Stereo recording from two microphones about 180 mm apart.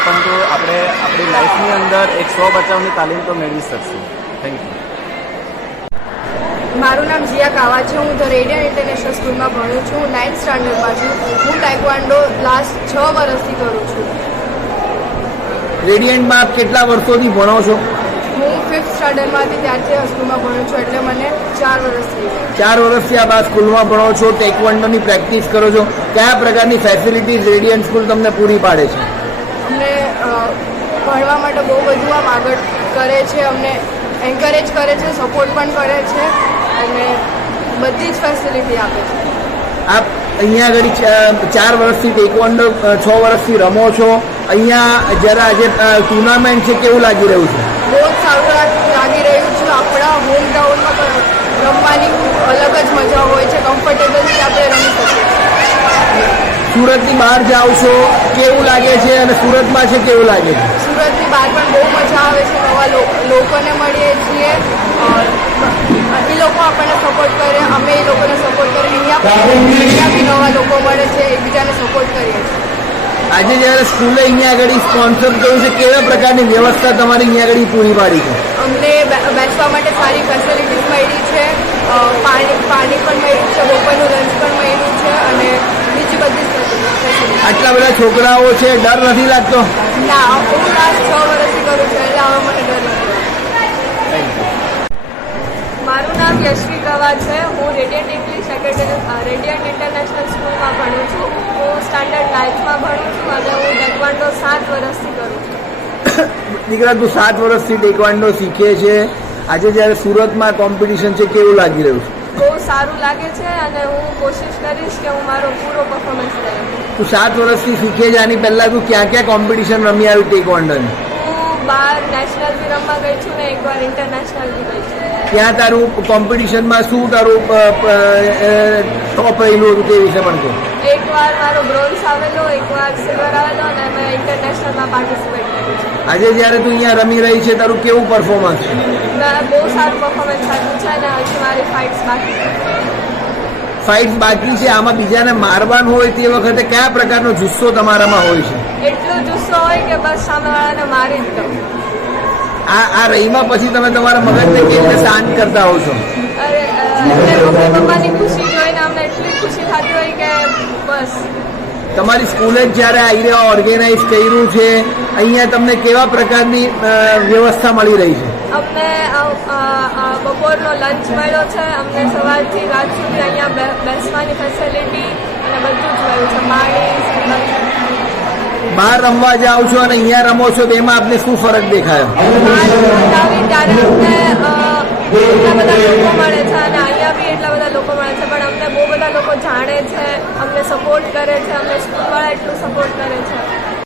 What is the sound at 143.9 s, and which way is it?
A man's voice, 20° left (ahead or behind).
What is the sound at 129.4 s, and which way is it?
A man's voice, 15° left (ahead or behind).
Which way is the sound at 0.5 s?
Centre (ahead or behind).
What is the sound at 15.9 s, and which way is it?
A man's voice, 20° left (ahead or behind).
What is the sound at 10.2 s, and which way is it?
Speech, centre (ahead or behind).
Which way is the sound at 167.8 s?
15° left (ahead or behind).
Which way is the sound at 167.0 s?
Centre (ahead or behind).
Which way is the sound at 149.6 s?
Centre (ahead or behind).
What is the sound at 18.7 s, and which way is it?
Speech, centre (ahead or behind).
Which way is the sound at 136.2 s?
20° left (ahead or behind).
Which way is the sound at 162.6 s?
15° left (ahead or behind).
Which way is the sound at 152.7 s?
20° left (ahead or behind).